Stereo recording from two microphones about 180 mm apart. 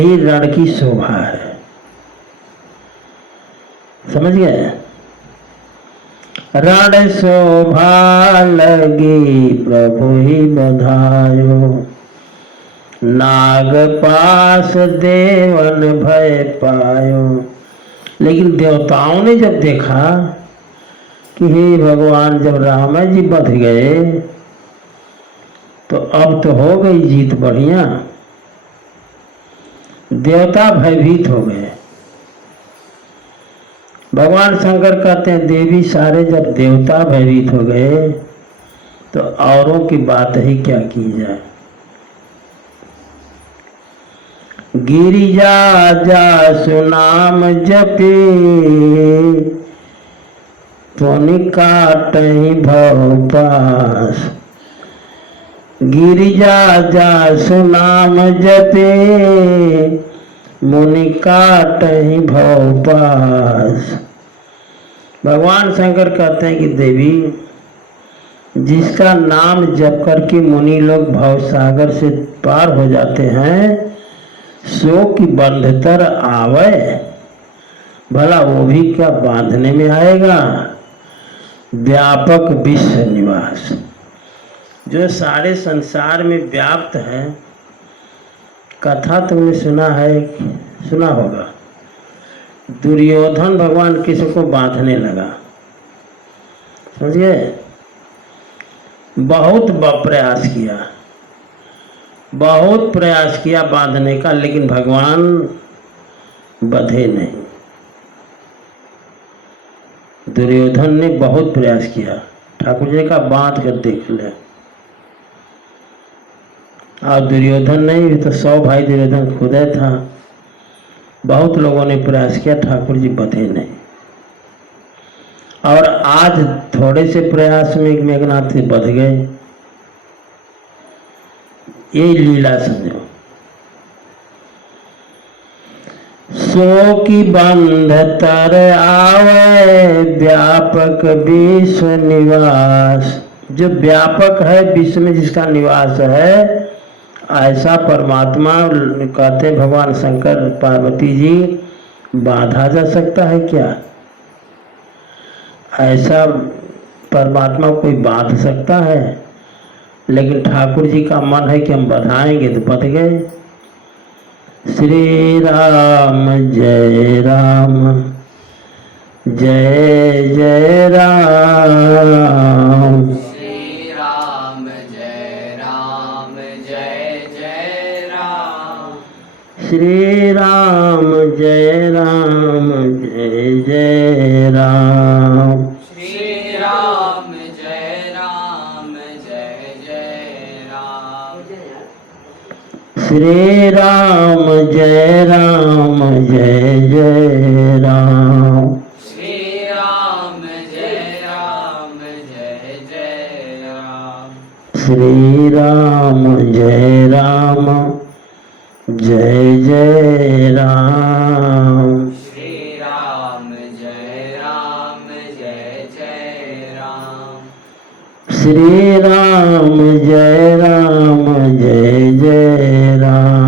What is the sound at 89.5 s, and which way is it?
A man's voice, 45° right (ahead or behind).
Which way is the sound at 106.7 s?
45° right (ahead or behind).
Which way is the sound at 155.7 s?
45° right (ahead or behind).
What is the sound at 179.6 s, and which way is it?
Mantra, 50° right (ahead or behind).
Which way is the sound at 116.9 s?
45° right (ahead or behind).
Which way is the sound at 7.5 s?
40° right (ahead or behind).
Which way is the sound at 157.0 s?
45° right (ahead or behind).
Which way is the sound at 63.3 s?
45° right (ahead or behind).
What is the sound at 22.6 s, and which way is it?
A man's voice, 45° right (ahead or behind).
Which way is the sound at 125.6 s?
45° right (ahead or behind).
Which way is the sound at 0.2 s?
40° right (ahead or behind).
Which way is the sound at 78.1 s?
55° right (ahead or behind).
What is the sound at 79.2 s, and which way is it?
A man's voice, 45° right (ahead or behind).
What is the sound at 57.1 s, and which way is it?
Mantra, 45° right (ahead or behind).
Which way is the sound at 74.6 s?
45° right (ahead or behind).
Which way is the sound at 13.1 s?
50° right (ahead or behind).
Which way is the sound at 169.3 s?
45° right (ahead or behind).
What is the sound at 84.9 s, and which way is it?
A man's voice, 45° right (ahead or behind).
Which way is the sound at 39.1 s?
45° right (ahead or behind).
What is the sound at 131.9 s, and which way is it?
A man's voice, 45° right (ahead or behind).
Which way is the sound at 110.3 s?
45° right (ahead or behind).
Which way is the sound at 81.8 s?
45° right (ahead or behind).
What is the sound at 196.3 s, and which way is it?
Mantra, 45° right (ahead or behind).